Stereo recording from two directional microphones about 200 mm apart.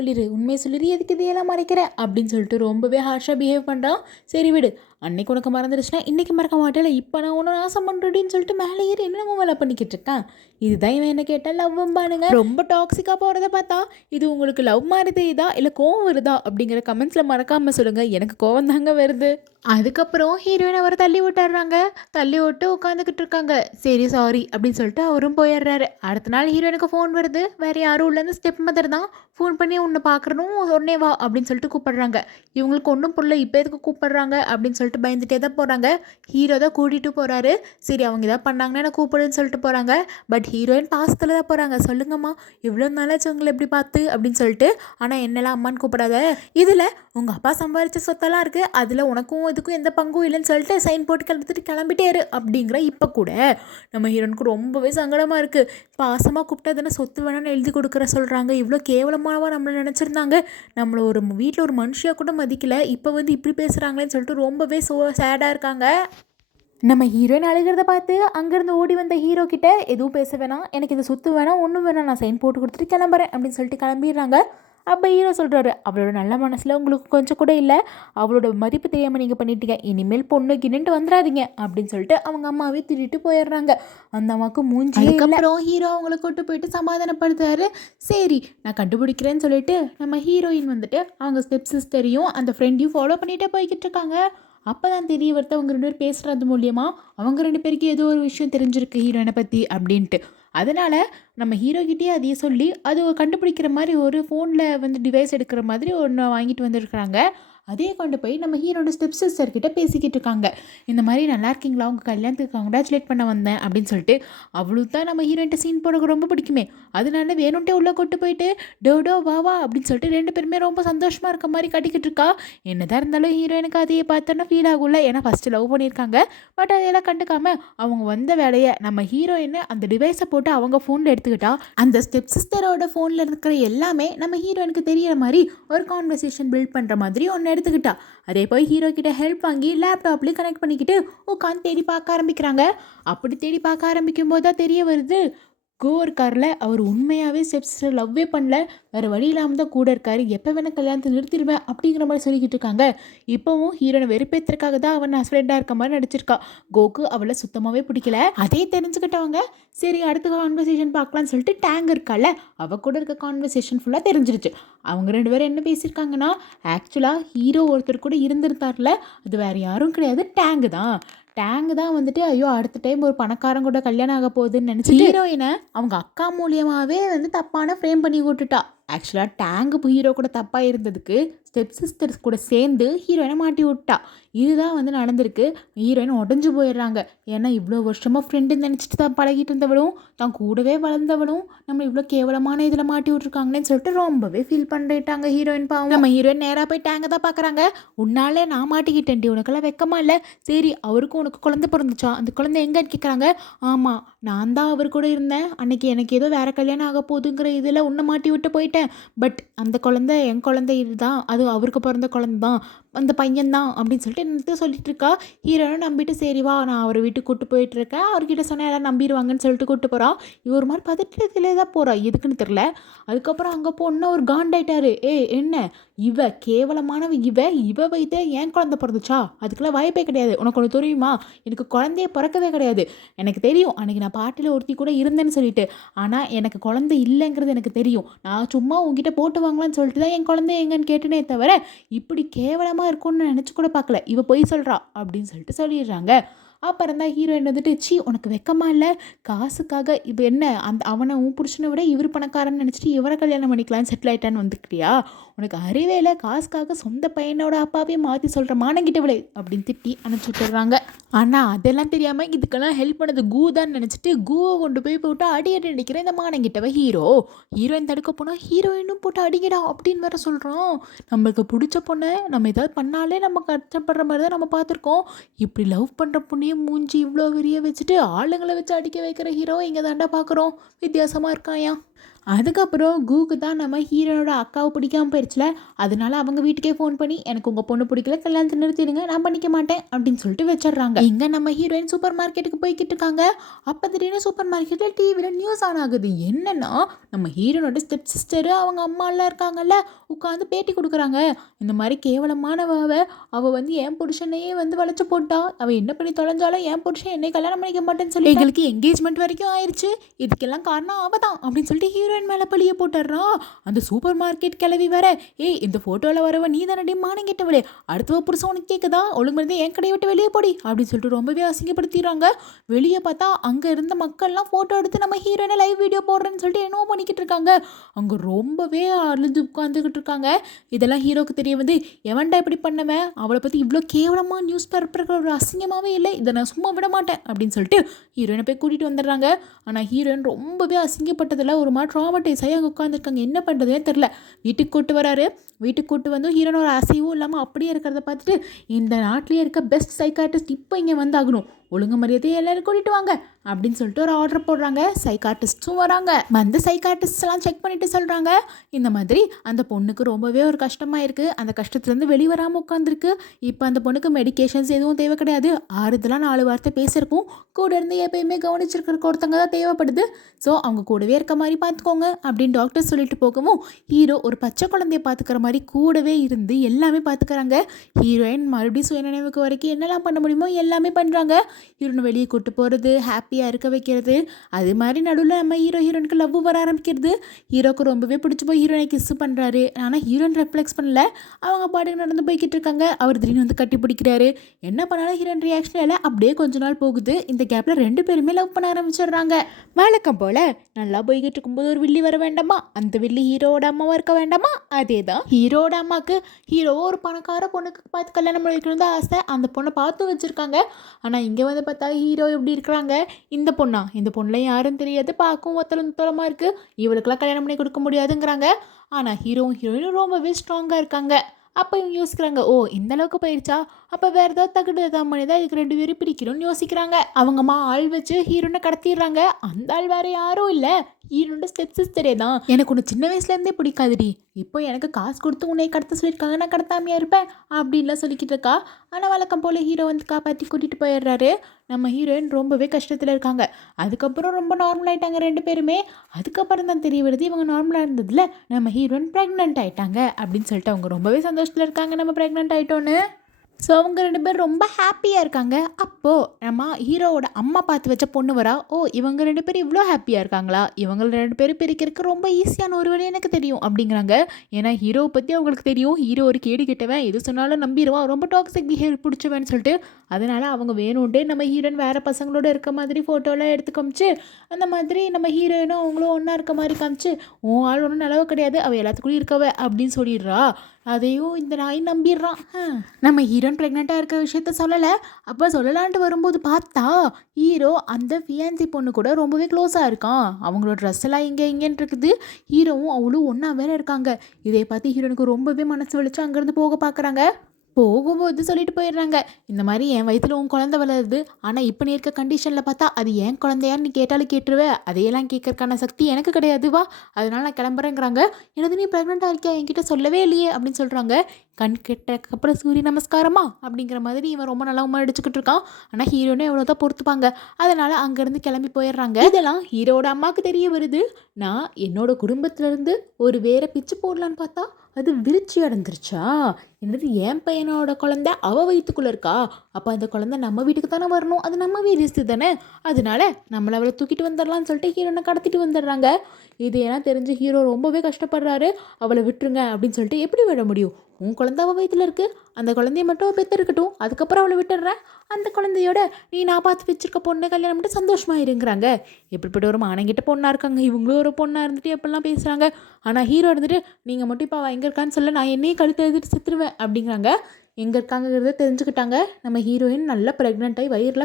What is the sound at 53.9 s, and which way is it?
A woman's voice, 30° left (ahead or behind).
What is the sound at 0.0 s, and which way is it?
Speech, 25° left (ahead or behind).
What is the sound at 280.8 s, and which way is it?
Speech, 35° left (ahead or behind).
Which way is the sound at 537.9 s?
25° left (ahead or behind).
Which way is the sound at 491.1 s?
35° left (ahead or behind).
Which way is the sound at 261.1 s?
45° left (ahead or behind).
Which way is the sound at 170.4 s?
35° left (ahead or behind).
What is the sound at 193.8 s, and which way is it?
A woman's voice, 10° left (ahead or behind).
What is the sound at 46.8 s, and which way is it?
A woman's voice, 35° left (ahead or behind).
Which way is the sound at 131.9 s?
30° left (ahead or behind).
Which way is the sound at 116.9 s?
45° left (ahead or behind).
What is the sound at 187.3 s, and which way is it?
A woman's voice, 20° left (ahead or behind).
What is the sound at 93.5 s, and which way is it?
A woman's voice, 35° left (ahead or behind).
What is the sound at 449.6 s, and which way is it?
A woman's voice, 40° left (ahead or behind).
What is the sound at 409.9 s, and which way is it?
A woman's voice, 20° left (ahead or behind).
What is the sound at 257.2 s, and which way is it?
A woman's voice, 35° left (ahead or behind).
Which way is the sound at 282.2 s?
25° left (ahead or behind).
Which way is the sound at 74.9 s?
5° left (ahead or behind).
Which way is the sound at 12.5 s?
40° left (ahead or behind).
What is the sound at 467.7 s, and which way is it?
Speech, 40° left (ahead or behind).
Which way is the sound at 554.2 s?
25° left (ahead or behind).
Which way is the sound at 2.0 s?
25° left (ahead or behind).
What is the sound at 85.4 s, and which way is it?
Speech, 35° left (ahead or behind).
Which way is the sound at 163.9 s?
30° left (ahead or behind).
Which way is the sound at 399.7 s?
40° left (ahead or behind).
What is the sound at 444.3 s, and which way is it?
A woman's voice, 25° left (ahead or behind).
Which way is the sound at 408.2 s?
35° left (ahead or behind).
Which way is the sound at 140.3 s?
25° left (ahead or behind).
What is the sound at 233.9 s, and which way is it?
Speech, 35° left (ahead or behind).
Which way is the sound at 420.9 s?
35° left (ahead or behind).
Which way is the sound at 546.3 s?
40° left (ahead or behind).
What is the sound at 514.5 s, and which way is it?
Speech, 35° left (ahead or behind).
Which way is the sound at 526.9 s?
10° left (ahead or behind).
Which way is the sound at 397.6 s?
35° left (ahead or behind).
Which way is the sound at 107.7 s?
30° left (ahead or behind).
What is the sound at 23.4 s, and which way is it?
A woman's voice, 30° left (ahead or behind).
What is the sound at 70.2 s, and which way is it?
Speech, 15° left (ahead or behind).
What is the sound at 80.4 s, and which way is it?
A woman's voice, 5° left (ahead or behind).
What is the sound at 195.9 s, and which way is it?
A woman's voice, 35° left (ahead or behind).